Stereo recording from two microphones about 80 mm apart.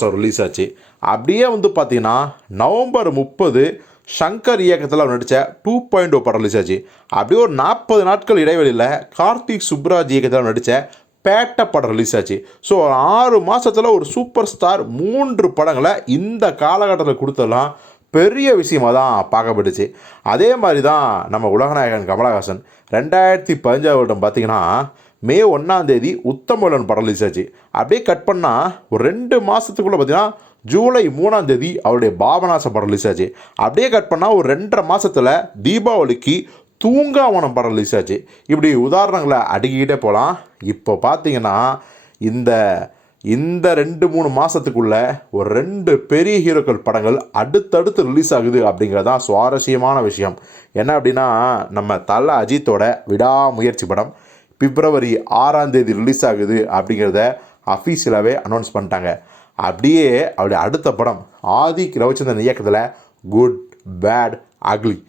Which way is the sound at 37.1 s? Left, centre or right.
Centre.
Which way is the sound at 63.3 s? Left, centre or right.
Left.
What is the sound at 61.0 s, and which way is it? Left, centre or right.
Speech, left.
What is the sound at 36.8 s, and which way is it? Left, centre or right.
Speech, left.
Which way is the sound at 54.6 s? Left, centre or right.
Left.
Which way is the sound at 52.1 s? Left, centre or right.
Centre.